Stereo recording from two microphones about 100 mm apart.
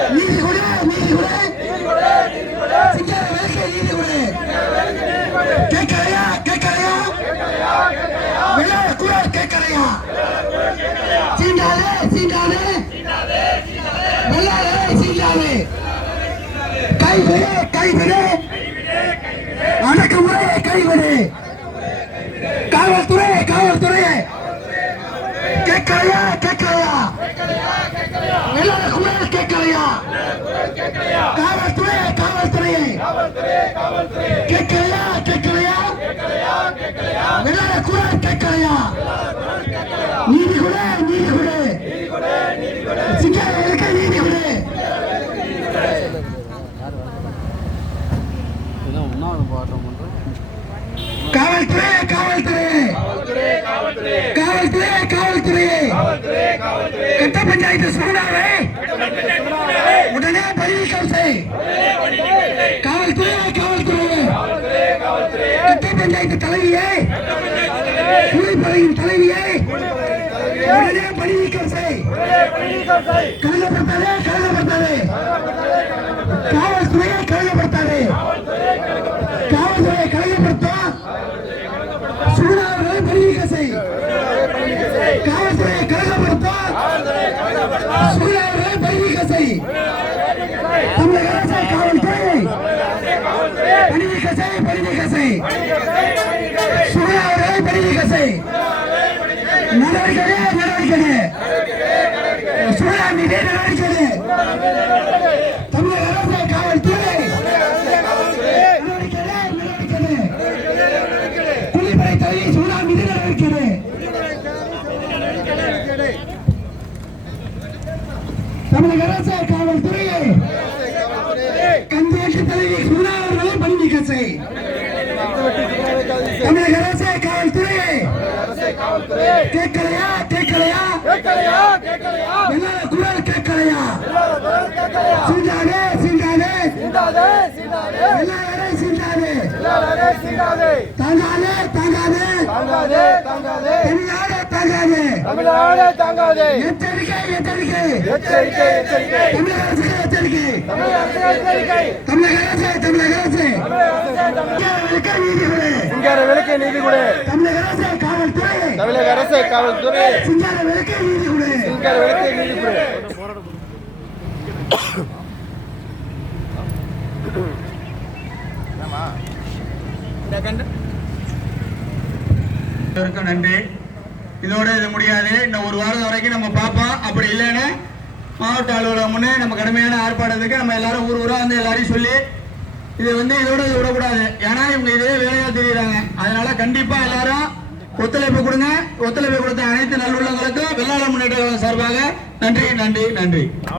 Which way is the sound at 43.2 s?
55° left (ahead or behind).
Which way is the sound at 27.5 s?
35° left (ahead or behind).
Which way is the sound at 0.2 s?
45° left (ahead or behind).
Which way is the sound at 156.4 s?
5° left (ahead or behind).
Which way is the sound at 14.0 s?
35° left (ahead or behind).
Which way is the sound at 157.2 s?
35° left (ahead or behind).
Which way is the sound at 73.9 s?
40° left (ahead or behind).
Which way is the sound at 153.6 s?
10° right (ahead or behind).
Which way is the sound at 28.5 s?
55° left (ahead or behind).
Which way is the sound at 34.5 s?
65° left (ahead or behind).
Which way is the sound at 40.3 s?
50° left (ahead or behind).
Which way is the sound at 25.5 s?
25° left (ahead or behind).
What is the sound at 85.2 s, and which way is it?
Music, 40° left (ahead or behind).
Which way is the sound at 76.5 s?
5° right (ahead or behind).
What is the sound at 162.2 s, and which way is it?
Speech, 30° left (ahead or behind).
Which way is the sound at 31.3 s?
40° left (ahead or behind).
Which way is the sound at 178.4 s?
40° left (ahead or behind).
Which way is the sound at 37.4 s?
55° left (ahead or behind).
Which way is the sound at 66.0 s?
35° left (ahead or behind).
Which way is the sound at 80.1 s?
15° left (ahead or behind).